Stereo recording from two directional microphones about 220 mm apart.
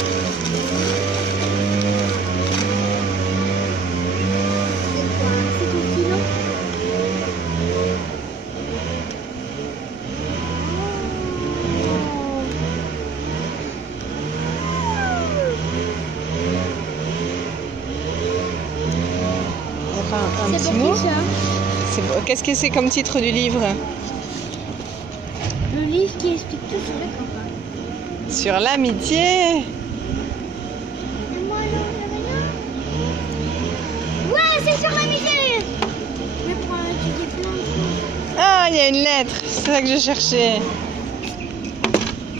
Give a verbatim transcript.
Un petit mot. Qu'est-ce que c'est comme titre du livre? Le livre qui explique tout sur la campagne. Sur l'amitié. Ouais, c'est sur l'amitié. Mais pour étudier plein de choses. Ah, il y a une lettre. C'est ça que je cherchais.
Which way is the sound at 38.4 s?
5° left (ahead or behind).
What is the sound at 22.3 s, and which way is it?
Speech, 40° left (ahead or behind).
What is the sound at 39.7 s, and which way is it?
Speech, centre (ahead or behind).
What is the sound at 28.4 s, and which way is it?
Speech, centre (ahead or behind).